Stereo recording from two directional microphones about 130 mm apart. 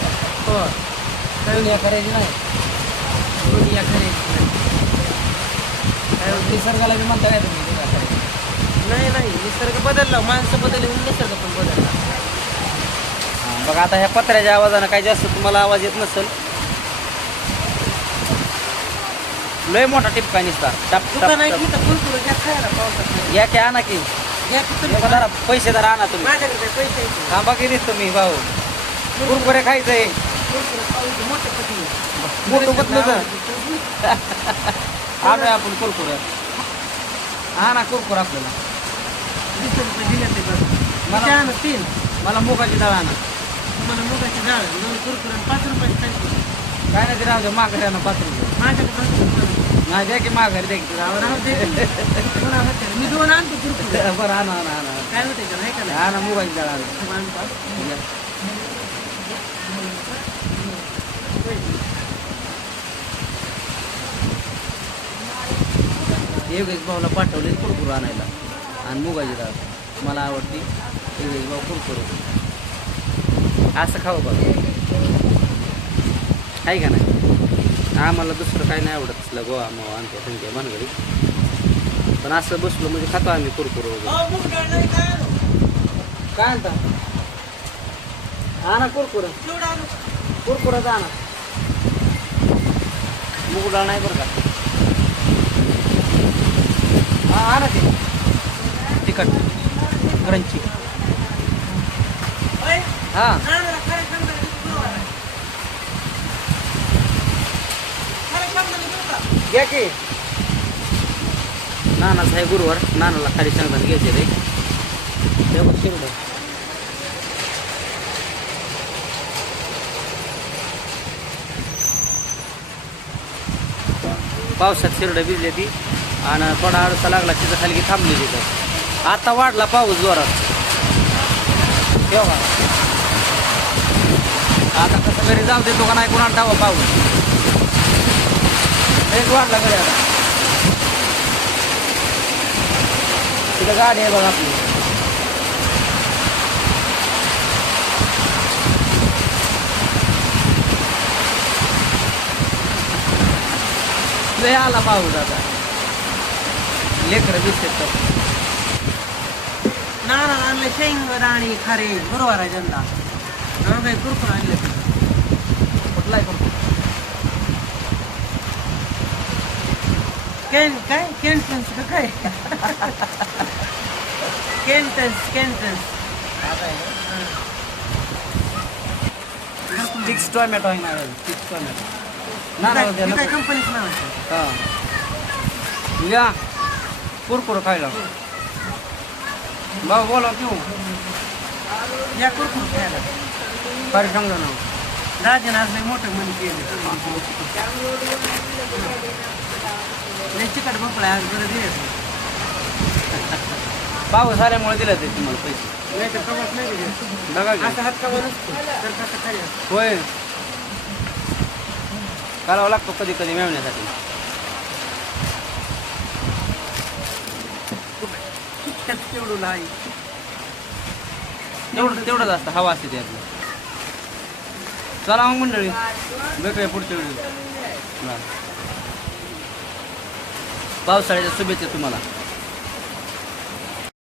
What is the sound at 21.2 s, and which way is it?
Speech, centre (ahead or behind).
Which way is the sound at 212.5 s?
20° left (ahead or behind).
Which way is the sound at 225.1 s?
5° left (ahead or behind).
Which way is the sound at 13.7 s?
5° right (ahead or behind).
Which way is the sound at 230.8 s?
Centre (ahead or behind).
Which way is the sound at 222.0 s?
Centre (ahead or behind).